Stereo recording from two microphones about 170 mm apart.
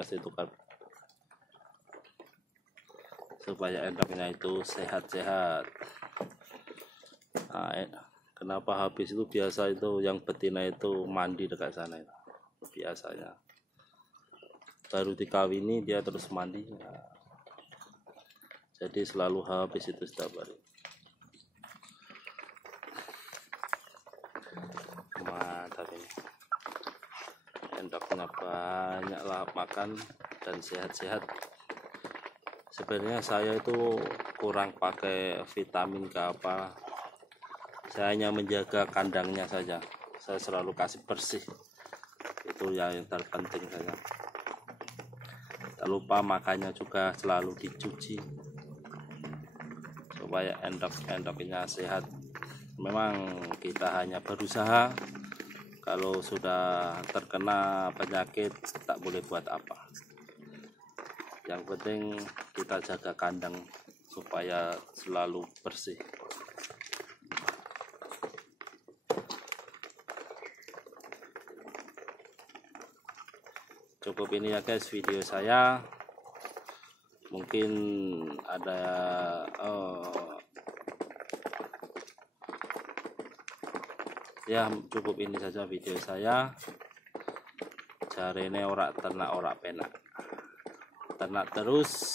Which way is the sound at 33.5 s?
15° right (ahead or behind).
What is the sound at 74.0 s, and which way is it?
Speech, 10° left (ahead or behind).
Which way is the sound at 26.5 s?
Centre (ahead or behind).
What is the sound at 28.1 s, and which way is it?
Speech, 10° left (ahead or behind).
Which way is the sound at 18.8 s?
15° left (ahead or behind).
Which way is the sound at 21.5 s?
55° right (ahead or behind).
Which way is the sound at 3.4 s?
5° left (ahead or behind).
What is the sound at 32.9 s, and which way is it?
Speech, 15° left (ahead or behind).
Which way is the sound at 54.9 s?
15° right (ahead or behind).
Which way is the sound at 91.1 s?
10° left (ahead or behind).